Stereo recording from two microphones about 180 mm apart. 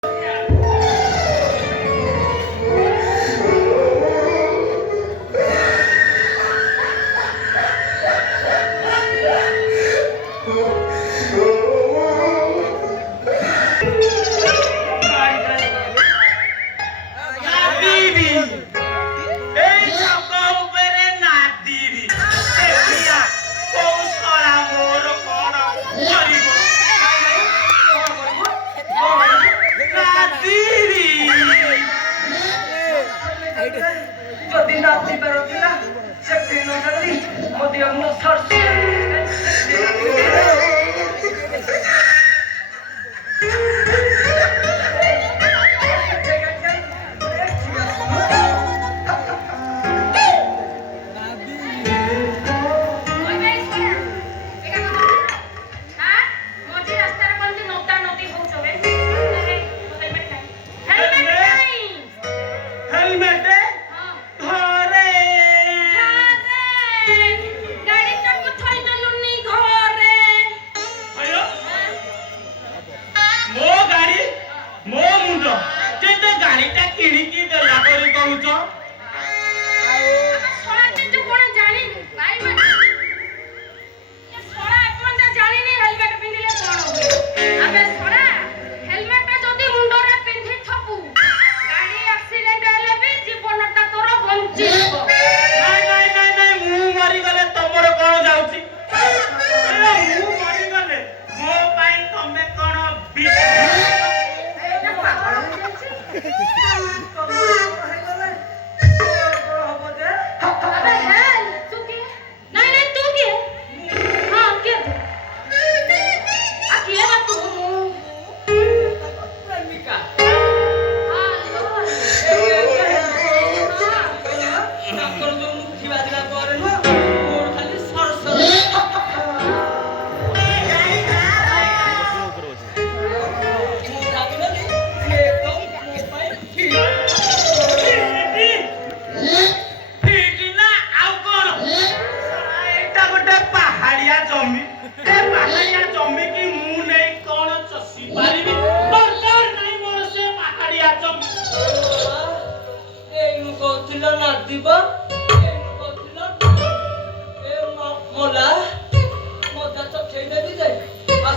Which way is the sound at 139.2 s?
20° right (ahead or behind).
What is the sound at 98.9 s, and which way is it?
Music, 25° right (ahead or behind).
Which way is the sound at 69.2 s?
25° right (ahead or behind).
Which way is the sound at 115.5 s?
30° right (ahead or behind).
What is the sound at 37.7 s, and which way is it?
Music, 25° right (ahead or behind).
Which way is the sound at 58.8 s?
20° right (ahead or behind).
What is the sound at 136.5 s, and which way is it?
Music, 40° right (ahead or behind).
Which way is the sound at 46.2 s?
15° right (ahead or behind).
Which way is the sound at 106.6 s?
15° right (ahead or behind).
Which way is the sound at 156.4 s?
30° right (ahead or behind).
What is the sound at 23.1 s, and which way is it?
Music, 20° right (ahead or behind).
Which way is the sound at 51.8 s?
20° right (ahead or behind).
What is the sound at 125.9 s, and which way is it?
Music, 30° right (ahead or behind).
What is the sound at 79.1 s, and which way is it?
Music, 25° right (ahead or behind).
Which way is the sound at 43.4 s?
15° right (ahead or behind).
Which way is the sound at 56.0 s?
20° right (ahead or behind).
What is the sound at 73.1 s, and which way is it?
Music, 25° right (ahead or behind).